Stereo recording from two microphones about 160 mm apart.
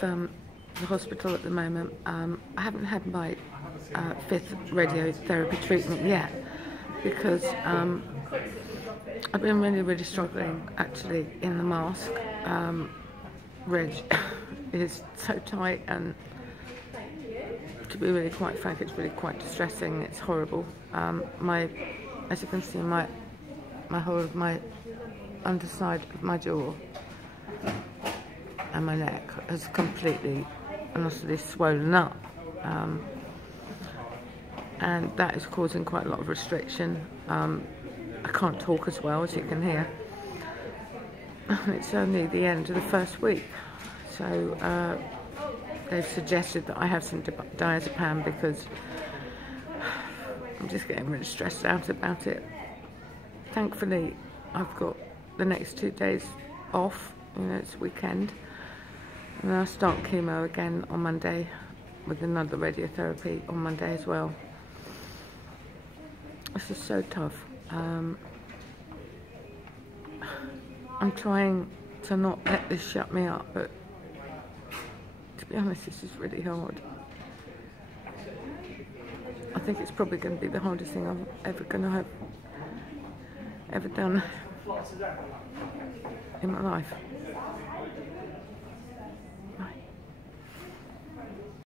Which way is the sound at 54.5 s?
10° right (ahead or behind).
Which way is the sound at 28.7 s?
20° right (ahead or behind).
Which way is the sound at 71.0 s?
10° right (ahead or behind).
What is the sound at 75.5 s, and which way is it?
A woman's voice, 10° right (ahead or behind).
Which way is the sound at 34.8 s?
10° right (ahead or behind).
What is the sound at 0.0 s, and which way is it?
Speech, 10° right (ahead or behind).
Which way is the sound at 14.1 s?
10° right (ahead or behind).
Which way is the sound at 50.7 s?
10° right (ahead or behind).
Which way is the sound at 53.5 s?
10° right (ahead or behind).